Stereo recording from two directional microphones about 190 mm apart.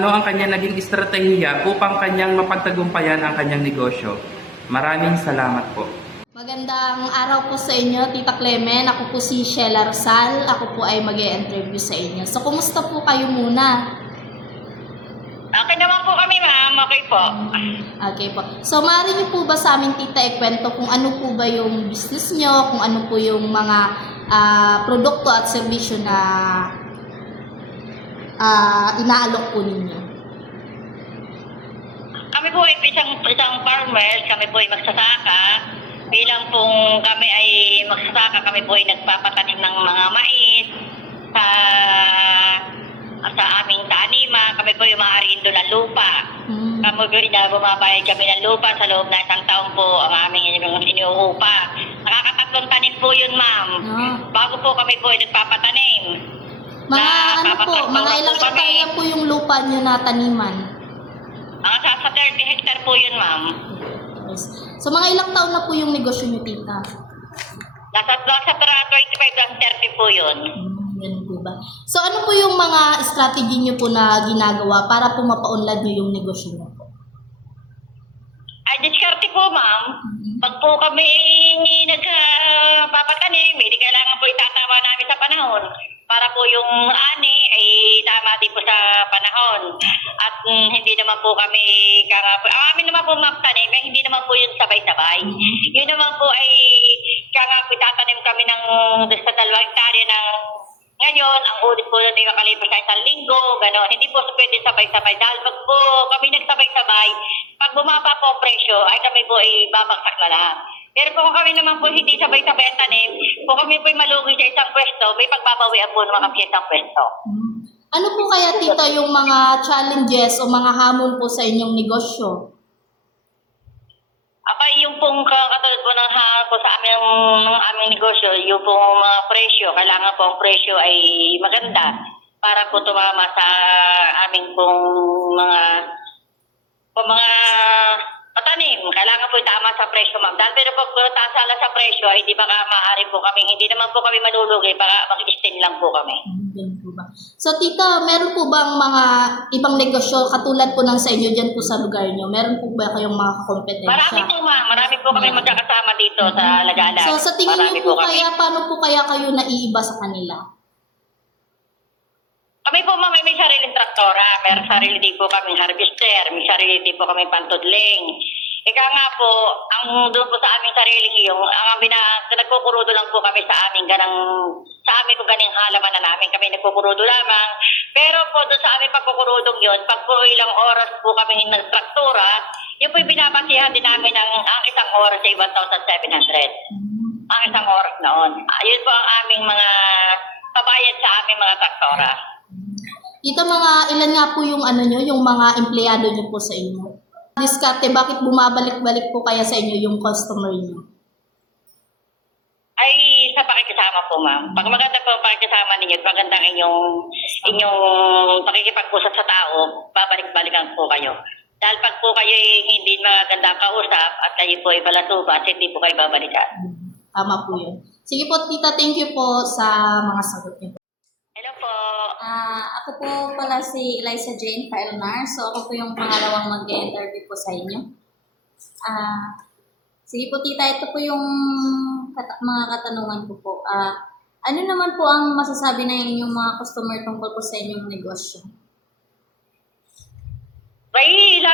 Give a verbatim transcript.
Ano ang kanyang naging estratehiya upang kanyang mapagtagumpayan ang kanyang negosyo. Maraming salamat po. Magandang araw po sa inyo, Tita Clemen. Ako po si Sheila Rosal. Ako po ay mag-i-interview sa inyo. So, kumusta po kayo muna? Okay naman po kami, ma'am. Okay po. Okay po. So, maaari niyo po ba sa aming tita ikwento kung ano po ba yung business niyo, kung ano po yung mga uh, produkto at serbisyo na uh, inaalok po ninyo? Kami po ay isang, isang farmer. Kami po ay magsasaka. Bilang pong kami ay magsasaka, kami po ay nagpapatanim ng mga mais sa sa aming tanima. Kami po yung maaari doon ng lupa. Mm. Kami po rin na bumabayad kami ng lupa sa loob na isang taon po ang aming sinuupa. Nakakatatlong tanim po yun, ma'am. Oh. Bago po kami po ay nagpapatanim. Mga ano po, mga ilang hektarya po yung lupa nyo na taniman? Ang sa, sa thirty hectare po yun, ma'am. So, mga ilang taon na po yung negosyo nyo, tita? Nasa, nasa twenty-five to thirty po yun. Hmm, yan po ba? So, ano po yung mga strategy nyo po na ginagawa para po mapaunlad nyo yung negosyo nyo po? Ay, diskarte po, ma'am. Mm-hmm. Pag po kami nagpapatanim, hindi kailangan po itatama namin sa panahon. Para po yung ani ay tama din po sa panahon. At mm, hindi naman po kami, kaka, amin naman po magtanim, eh, hindi naman po yun sabay-sabay. Mm-hmm. Yun naman po ay kaka, itatanim kami ng sa dalawang hektarya ng ngayon, ang ulit po natin kakalipas sa isang linggo, gano'n. Hindi po pwede sabay-sabay. Dahil pag po kami nagsabay-sabay, pag bumaba po ang presyo, ay kami po ay babagsak na lang. Pero kung kami naman po hindi sabay-sabay ang tanim, kung kami po ay malugi sa isang pwesto, may pagbabawian po ng mga piyesang pwesto. Hmm. Ano po kaya, tita, yung mga challenges o mga hamon po sa inyong negosyo? Aba, yung pong katulad po ng ha, po sa aming, aming negosyo, yung pong mga uh, presyo, kailangan po ang presyo ay maganda para po tumama sa aming pong mga po mga patanim. Kailangan po tama sa presyo, ma'am. Dahil pero pag tasala sa presyo, ay di baka maaari po kami, hindi naman po kami malulugi, baka mag-extend lang po kami. So, tita, meron po bang mga ibang negosyo katulad po ng sa inyo dyan po sa lugar nyo? Meron po ba kayong mga kompetensya? Marami po, ma'am. Marami po kami magkakasama dito mm-hmm. sa Lagala. So, sa tingin niyo po, po kaya, paano po kaya kayo naiiba sa kanila? Kami po, ma'am, may sariling traktora. May sarili din po kami harvester. May sarili din po kami pantudling. Ika nga po, ang doon po sa aming sariling yung, ang bina, nagkukurudo lang po kami sa aming ganang, sa aming po ganing halaman na namin, kami nagkukurudo lamang. Pero po doon sa aming pagkukurudong yun, pag po ilang oras po kami nagtraktura, yun po yung binabasihan din namin ng ang isang oras ay one thousand seven hundred. Ang isang oras noon. Yun po ang aming mga pabayad sa aming mga traktora. Dito mga, ilan nga po yung ano nyo, yung mga empleyado nyo po sa inyo? Diskarte, bakit bumabalik-balik po kaya sa inyo yung customer niyo? Ay, sa pakikisama po, ma'am. Pag maganda po ang pakikisama ninyo, magandang inyong, inyong pakikipagpusat sa tao, babalik-balikan po kayo. Dahil pag po kayo hindi magandang kausap at kayo po ay balasubas, hindi po kayo babalikan. Tama po yun. Sige po, tita, thank you po sa mga sagot niyo. Hello po. Uh, ako po pala si Eliza Jane Paelnar. So ako po yung pangalawang mag-interview po sa inyo. Uh, sige po tita, ito po yung kat mga katanungan ko po. Uh, ano naman po ang masasabi na inyong mga customer tungkol po sa inyong negosyo? Ay,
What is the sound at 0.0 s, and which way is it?
A man's voice, centre (ahead or behind).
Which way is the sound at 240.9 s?
40° left (ahead or behind).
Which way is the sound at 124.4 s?
40° left (ahead or behind).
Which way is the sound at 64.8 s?
25° left (ahead or behind).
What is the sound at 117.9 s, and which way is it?
A woman's voice, 25° left (ahead or behind).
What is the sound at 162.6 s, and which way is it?
Speech, 40° left (ahead or behind).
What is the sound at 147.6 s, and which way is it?
A woman's voice, 25° left (ahead or behind).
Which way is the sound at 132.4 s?
40° left (ahead or behind).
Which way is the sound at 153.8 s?
40° left (ahead or behind).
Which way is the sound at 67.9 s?
40° left (ahead or behind).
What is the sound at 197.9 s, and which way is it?
A woman's voice, 25° left (ahead or behind).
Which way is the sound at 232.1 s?
20° left (ahead or behind).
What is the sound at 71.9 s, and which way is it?
A woman's voice, 25° left (ahead or behind).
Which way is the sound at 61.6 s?
35° left (ahead or behind).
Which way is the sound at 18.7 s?
30° left (ahead or behind).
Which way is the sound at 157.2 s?
25° left (ahead or behind).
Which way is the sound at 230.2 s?
20° left (ahead or behind).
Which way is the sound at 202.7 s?
40° left (ahead or behind).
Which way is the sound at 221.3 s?
40° left (ahead or behind).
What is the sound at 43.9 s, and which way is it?
A woman's voice, 40° left (ahead or behind).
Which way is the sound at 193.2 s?
25° left (ahead or behind).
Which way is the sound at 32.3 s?
35° left (ahead or behind).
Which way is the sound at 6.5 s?
30° left (ahead or behind).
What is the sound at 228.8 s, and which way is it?
A woman's voice, 20° left (ahead or behind).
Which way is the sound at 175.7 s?
40° left (ahead or behind).